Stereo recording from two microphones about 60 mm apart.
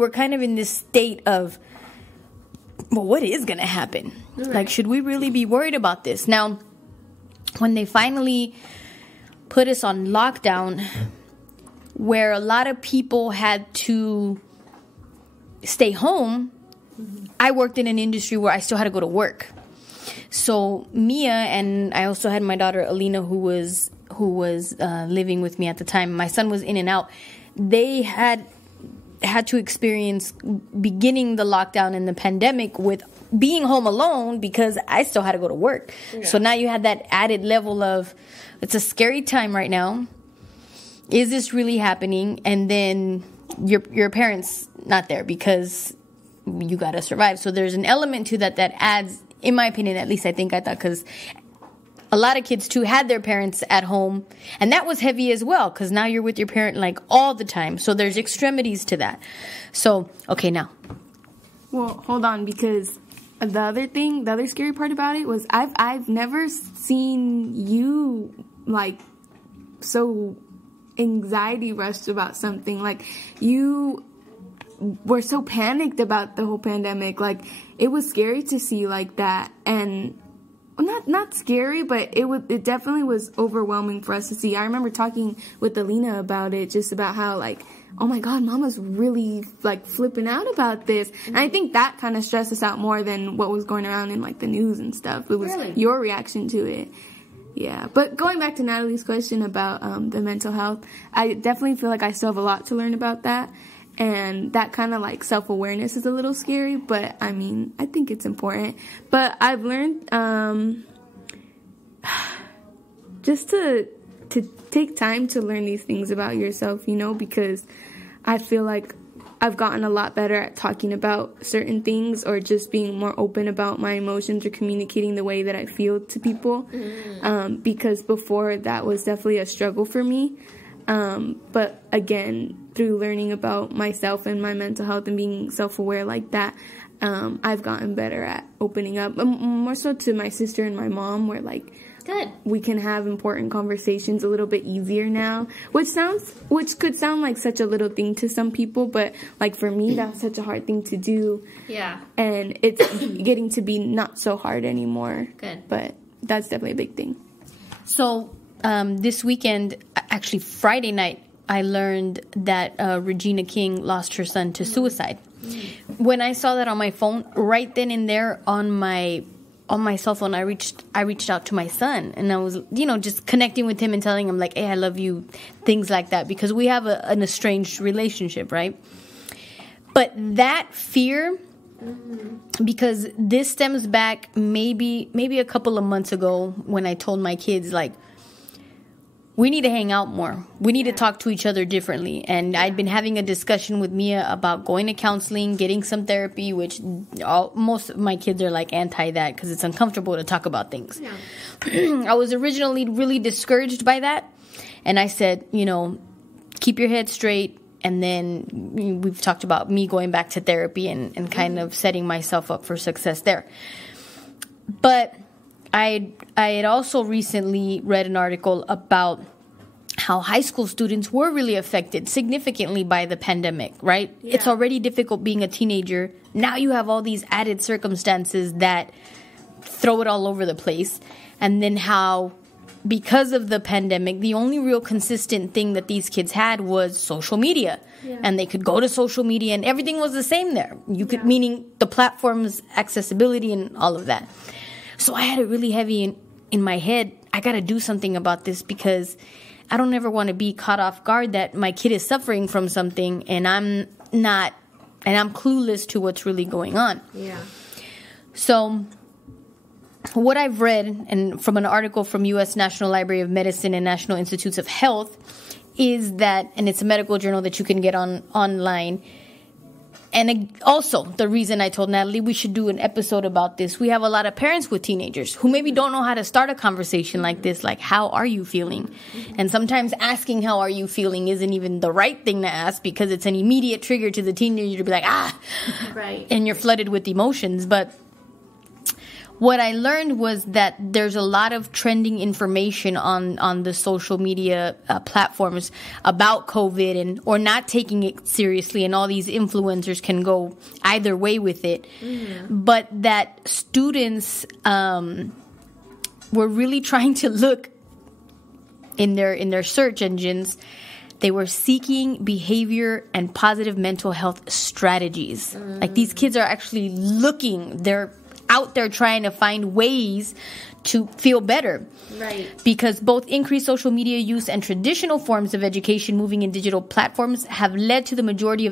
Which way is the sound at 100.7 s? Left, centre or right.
Right.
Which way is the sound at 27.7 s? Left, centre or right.
Left.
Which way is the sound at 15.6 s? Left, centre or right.
Centre.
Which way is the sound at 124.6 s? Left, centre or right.
Right.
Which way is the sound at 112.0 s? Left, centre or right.
Right.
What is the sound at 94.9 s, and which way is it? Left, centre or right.
A woman's voice, right.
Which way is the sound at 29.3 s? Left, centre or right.
Centre.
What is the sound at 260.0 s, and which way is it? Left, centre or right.
A woman's voice, centre.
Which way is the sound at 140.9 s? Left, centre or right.
Right.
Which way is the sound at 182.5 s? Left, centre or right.
Centre.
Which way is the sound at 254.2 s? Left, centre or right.
Left.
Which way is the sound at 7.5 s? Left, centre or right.
Centre.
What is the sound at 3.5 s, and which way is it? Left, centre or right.
Speech, left.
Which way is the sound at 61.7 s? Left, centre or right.
Right.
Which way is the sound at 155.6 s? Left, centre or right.
Right.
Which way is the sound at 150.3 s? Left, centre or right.
Right.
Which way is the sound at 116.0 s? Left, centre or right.
Right.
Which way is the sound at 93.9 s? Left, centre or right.
Right.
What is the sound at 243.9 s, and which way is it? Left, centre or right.
A woman's voice, centre.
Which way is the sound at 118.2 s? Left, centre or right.
Right.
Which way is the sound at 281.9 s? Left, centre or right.
Centre.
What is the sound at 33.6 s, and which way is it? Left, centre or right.
A woman's voice, centre.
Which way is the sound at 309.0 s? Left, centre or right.
Centre.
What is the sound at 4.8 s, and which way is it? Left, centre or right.
A woman's voice, left.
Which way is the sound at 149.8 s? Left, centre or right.
Right.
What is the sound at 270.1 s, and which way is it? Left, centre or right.
A woman's voice, centre.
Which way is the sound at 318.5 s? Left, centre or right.
Centre.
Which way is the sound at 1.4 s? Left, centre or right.
Left.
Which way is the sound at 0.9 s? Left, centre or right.
Left.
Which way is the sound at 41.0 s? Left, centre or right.
Centre.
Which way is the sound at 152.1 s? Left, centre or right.
Right.